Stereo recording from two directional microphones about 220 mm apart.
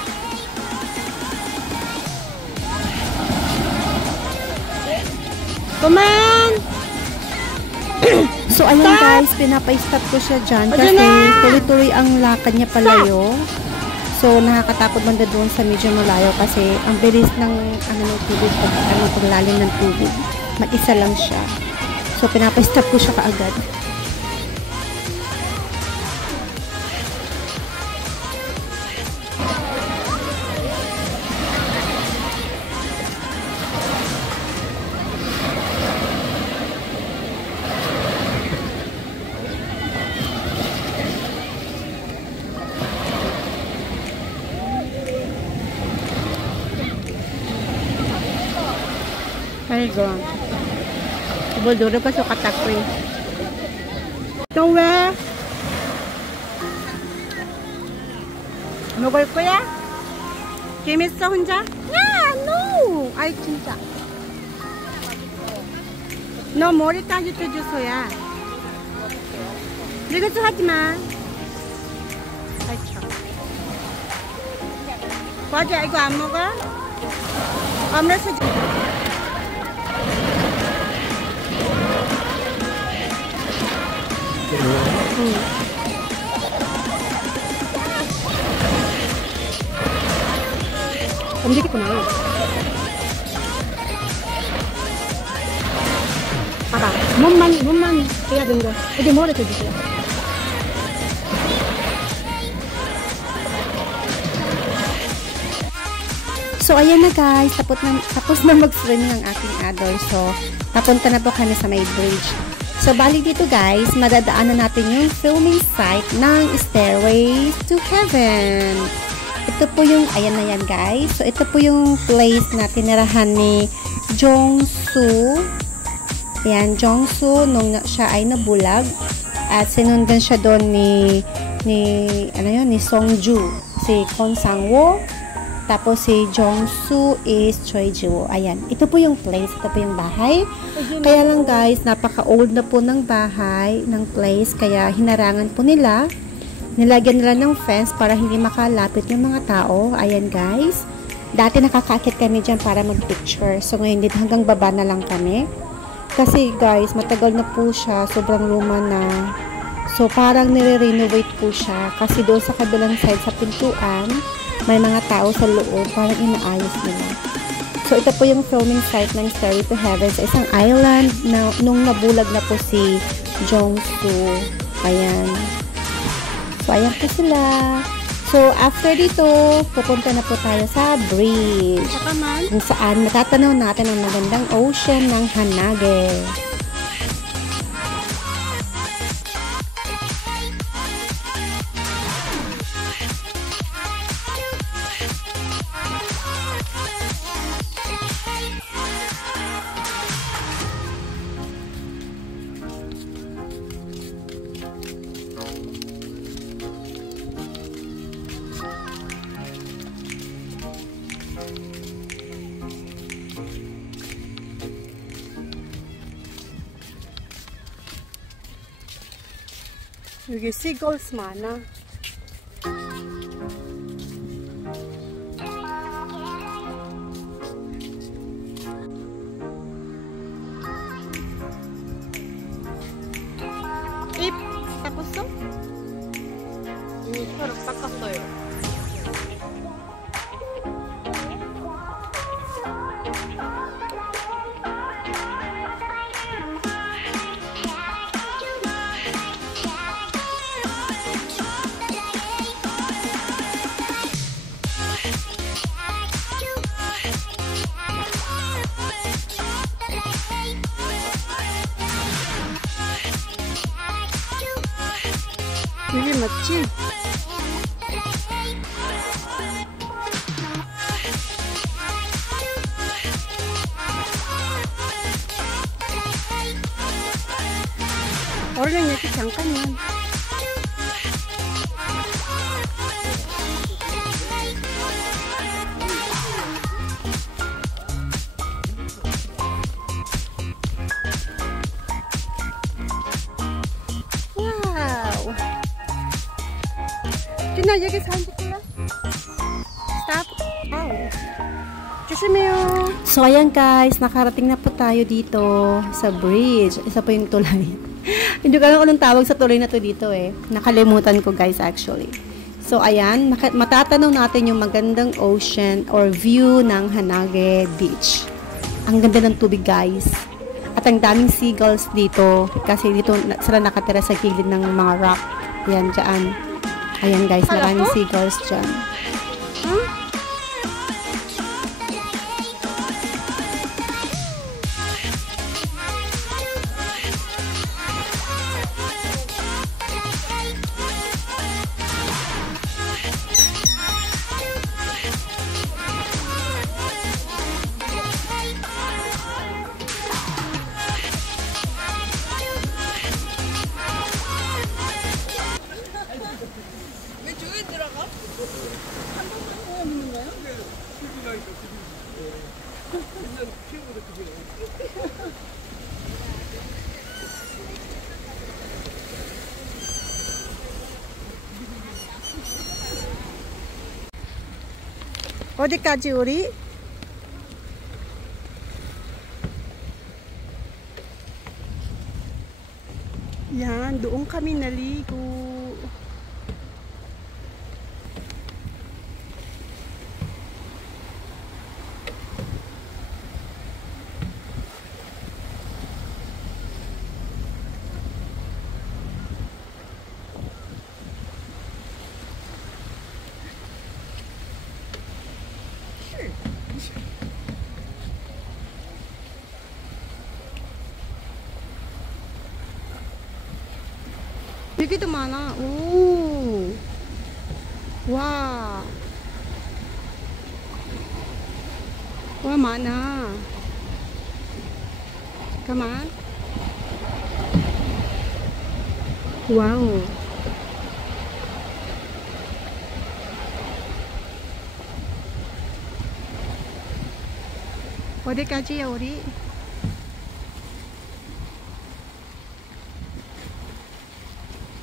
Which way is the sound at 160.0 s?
35° left (ahead or behind).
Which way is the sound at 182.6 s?
35° left (ahead or behind).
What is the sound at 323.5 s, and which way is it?
A woman's voice, 45° left (ahead or behind).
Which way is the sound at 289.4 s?
Centre (ahead or behind).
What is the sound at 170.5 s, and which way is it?
Speech, 40° left (ahead or behind).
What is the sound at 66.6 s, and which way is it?
Speech, 5° right (ahead or behind).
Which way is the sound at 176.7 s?
25° left (ahead or behind).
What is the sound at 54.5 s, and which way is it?
Speech, 10° right (ahead or behind).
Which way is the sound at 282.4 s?
Centre (ahead or behind).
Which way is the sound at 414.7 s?
Centre (ahead or behind).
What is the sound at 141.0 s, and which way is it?
A woman's voice, 35° left (ahead or behind).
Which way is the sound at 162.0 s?
35° left (ahead or behind).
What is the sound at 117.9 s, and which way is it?
Speech, 40° left (ahead or behind).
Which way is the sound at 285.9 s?
Centre (ahead or behind).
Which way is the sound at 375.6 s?
10° right (ahead or behind).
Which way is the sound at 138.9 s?
20° left (ahead or behind).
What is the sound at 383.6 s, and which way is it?
Speech, 10° right (ahead or behind).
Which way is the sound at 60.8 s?
5° right (ahead or behind).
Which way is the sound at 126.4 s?
35° left (ahead or behind).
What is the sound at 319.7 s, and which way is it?
A woman's voice, 40° left (ahead or behind).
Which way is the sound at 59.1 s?
5° right (ahead or behind).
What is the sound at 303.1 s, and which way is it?
A woman's voice, 45° left (ahead or behind).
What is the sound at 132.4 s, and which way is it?
Speech, 35° left (ahead or behind).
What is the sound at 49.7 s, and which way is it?
Speech, 5° right (ahead or behind).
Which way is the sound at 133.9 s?
30° left (ahead or behind).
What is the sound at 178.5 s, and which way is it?
Speech, 35° left (ahead or behind).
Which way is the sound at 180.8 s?
25° left (ahead or behind).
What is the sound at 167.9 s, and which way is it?
Speech, 30° left (ahead or behind).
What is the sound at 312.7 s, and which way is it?
A woman's voice, 40° left (ahead or behind).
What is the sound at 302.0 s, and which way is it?
Emergency vehicle, 10° right (ahead or behind).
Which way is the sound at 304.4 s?
40° left (ahead or behind).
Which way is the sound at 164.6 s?
35° left (ahead or behind).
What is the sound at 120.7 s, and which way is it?
Speech, 35° left (ahead or behind).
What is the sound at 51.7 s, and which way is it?
Speech, 5° right (ahead or behind).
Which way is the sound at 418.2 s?
Centre (ahead or behind).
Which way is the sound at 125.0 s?
35° left (ahead or behind).